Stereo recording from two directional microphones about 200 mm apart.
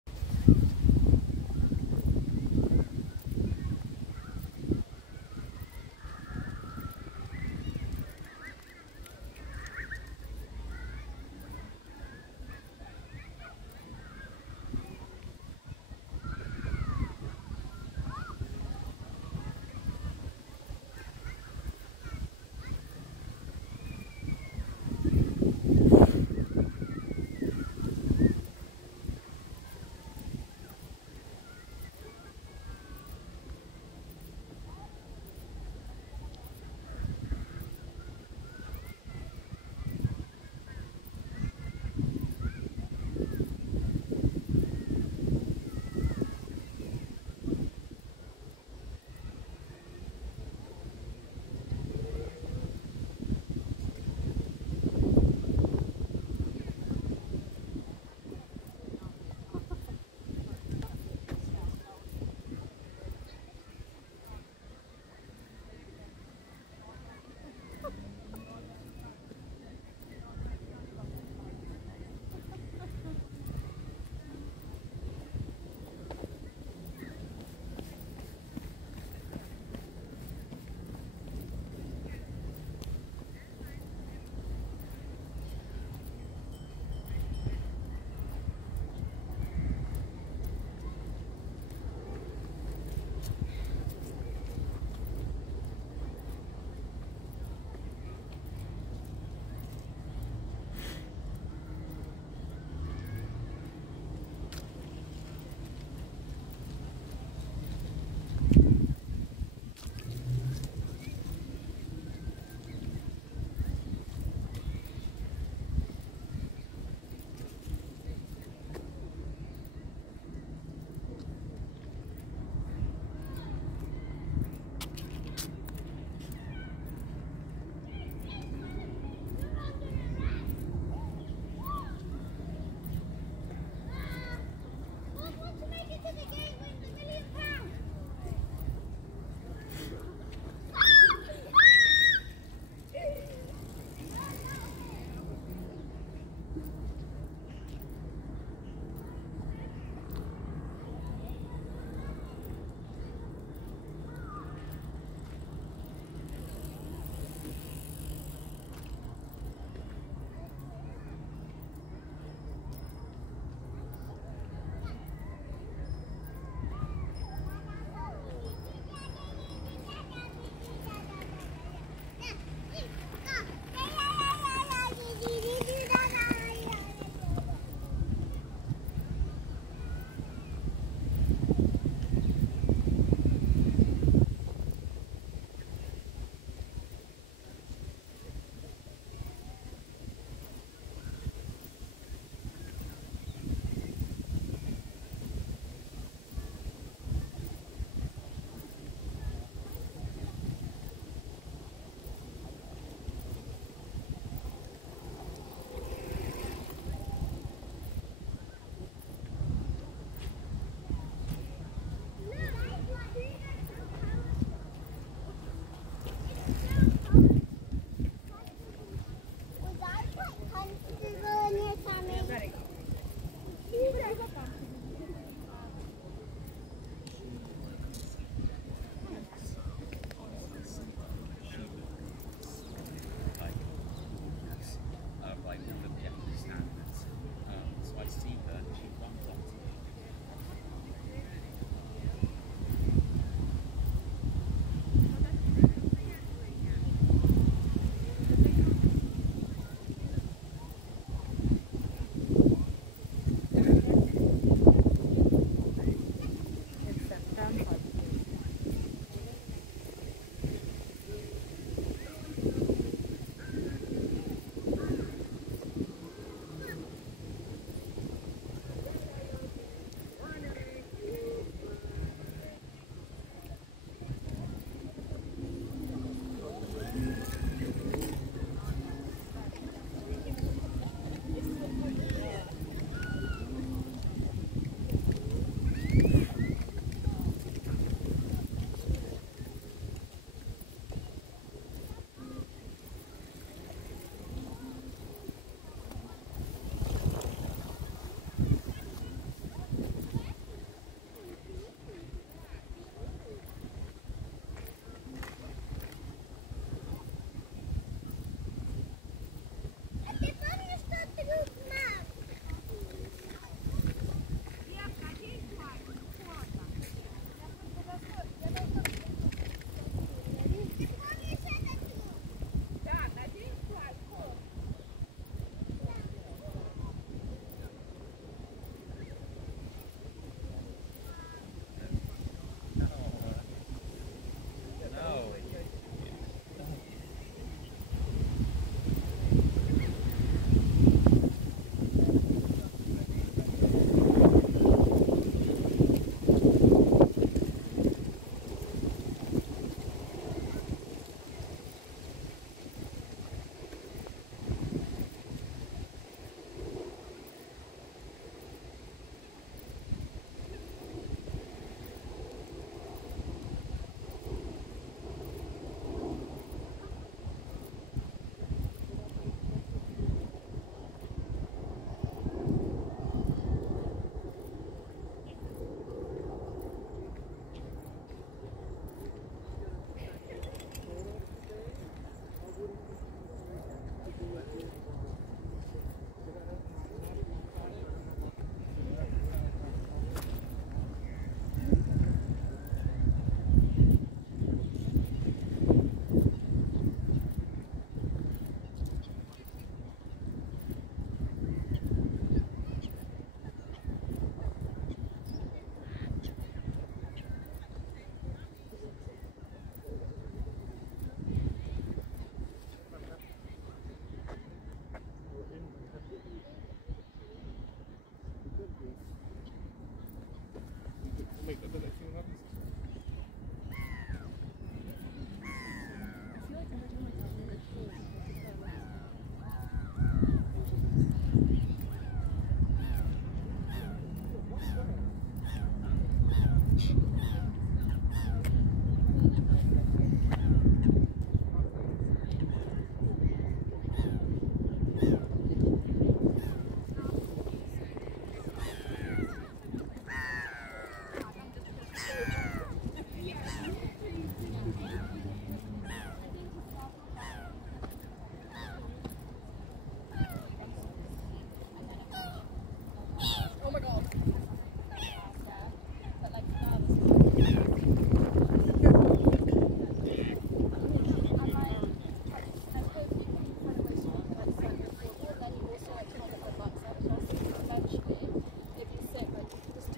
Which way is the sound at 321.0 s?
35° right (ahead or behind).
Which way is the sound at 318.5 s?
45° right (ahead or behind).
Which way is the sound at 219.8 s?
20° left (ahead or behind).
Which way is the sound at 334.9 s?
55° left (ahead or behind).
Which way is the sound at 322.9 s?
55° right (ahead or behind).